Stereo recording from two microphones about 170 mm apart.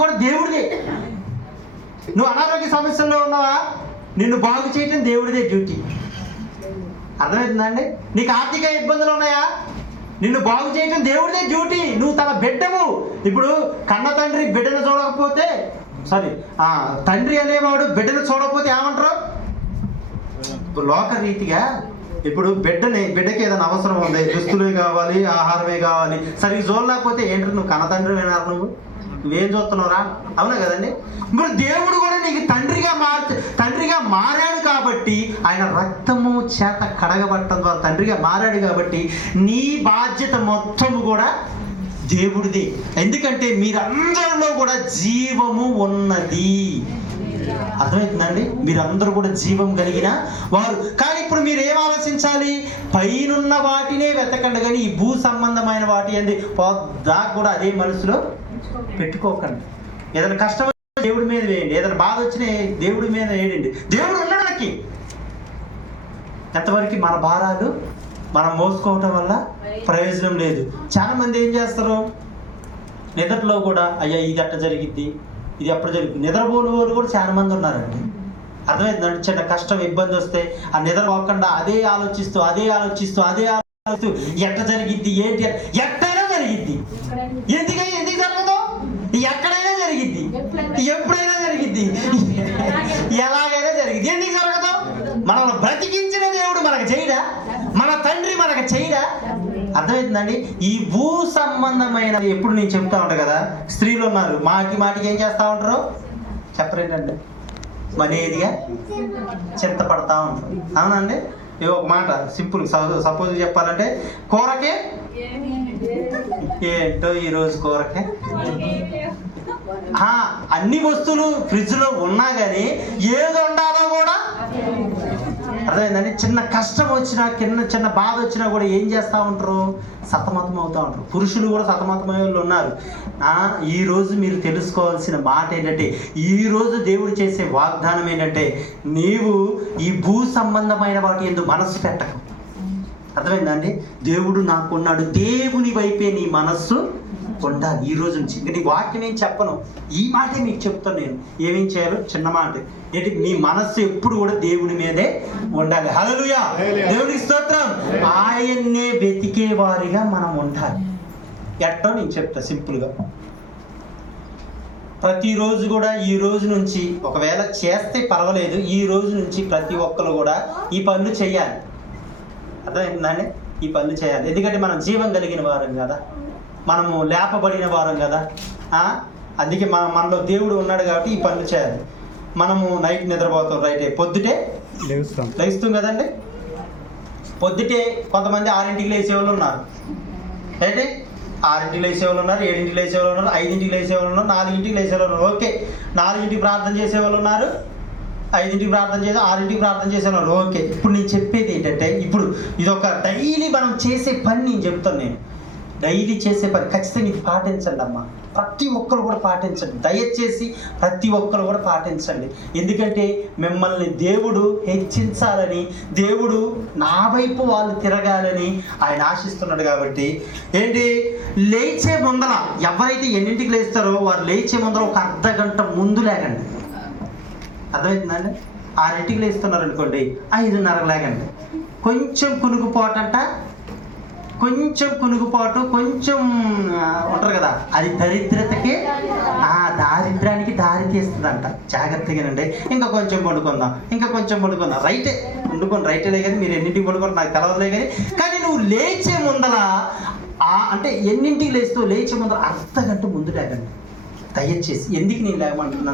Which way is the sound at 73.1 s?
40° right (ahead or behind).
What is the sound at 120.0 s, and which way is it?
A man's voice, 40° right (ahead or behind).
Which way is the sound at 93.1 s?
45° right (ahead or behind).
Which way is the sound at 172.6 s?
40° right (ahead or behind).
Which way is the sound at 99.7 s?
40° right (ahead or behind).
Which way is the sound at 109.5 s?
45° right (ahead or behind).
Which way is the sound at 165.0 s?
40° right (ahead or behind).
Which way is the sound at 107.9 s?
40° right (ahead or behind).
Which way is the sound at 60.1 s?
40° right (ahead or behind).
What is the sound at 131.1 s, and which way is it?
A man's voice, 40° right (ahead or behind).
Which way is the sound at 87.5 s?
40° right (ahead or behind).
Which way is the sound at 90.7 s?
45° right (ahead or behind).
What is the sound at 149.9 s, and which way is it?
A man's voice, 40° right (ahead or behind).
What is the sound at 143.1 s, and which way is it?
A man's voice, 30° right (ahead or behind).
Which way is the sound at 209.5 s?
40° right (ahead or behind).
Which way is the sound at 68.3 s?
40° right (ahead or behind).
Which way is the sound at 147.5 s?
35° right (ahead or behind).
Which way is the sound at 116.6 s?
35° right (ahead or behind).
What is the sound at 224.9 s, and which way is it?
A woman's voice, 30° right (ahead or behind).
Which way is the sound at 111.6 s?
40° right (ahead or behind).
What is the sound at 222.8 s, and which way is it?
Speech, 10° right (ahead or behind).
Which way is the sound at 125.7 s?
35° right (ahead or behind).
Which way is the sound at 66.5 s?
40° right (ahead or behind).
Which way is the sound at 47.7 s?
40° right (ahead or behind).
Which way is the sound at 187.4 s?
45° right (ahead or behind).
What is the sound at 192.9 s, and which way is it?
A man's voice, 40° right (ahead or behind).